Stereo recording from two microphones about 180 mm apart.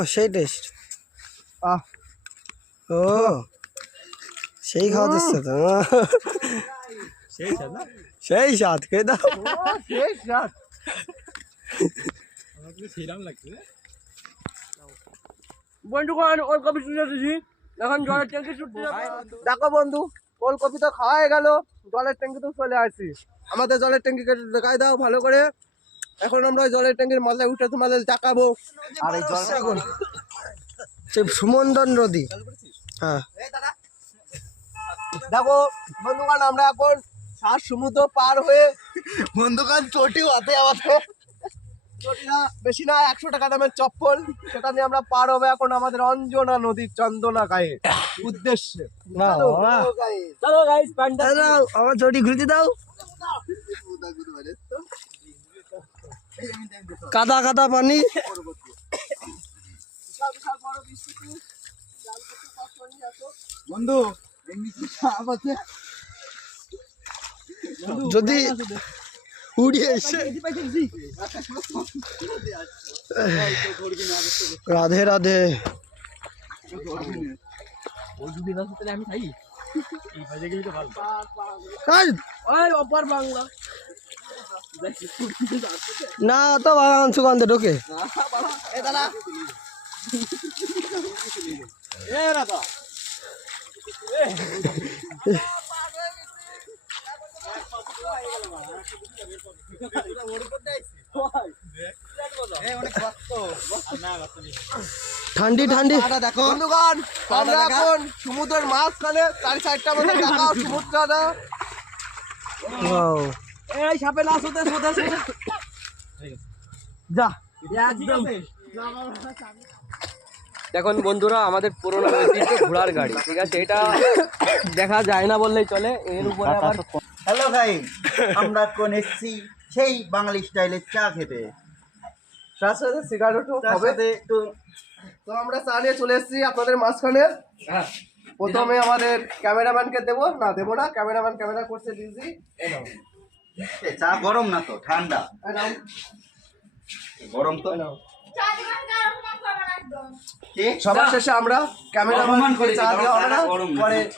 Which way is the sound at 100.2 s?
30° left (ahead or behind).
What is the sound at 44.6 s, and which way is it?
A man's voice, 10° left (ahead or behind).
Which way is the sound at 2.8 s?
25° left (ahead or behind).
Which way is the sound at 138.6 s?
10° left (ahead or behind).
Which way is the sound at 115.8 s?
10° left (ahead or behind).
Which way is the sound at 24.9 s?
90° left.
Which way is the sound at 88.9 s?
10° left (ahead or behind).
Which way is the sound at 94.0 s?
50° left (ahead or behind).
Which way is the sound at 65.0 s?
5° left (ahead or behind).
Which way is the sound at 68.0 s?
50° left (ahead or behind).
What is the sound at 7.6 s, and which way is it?
Speech, 20° left (ahead or behind).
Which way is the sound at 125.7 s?
35° left (ahead or behind).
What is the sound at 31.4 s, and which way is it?
Speech, 90° left.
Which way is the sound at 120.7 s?
25° left (ahead or behind).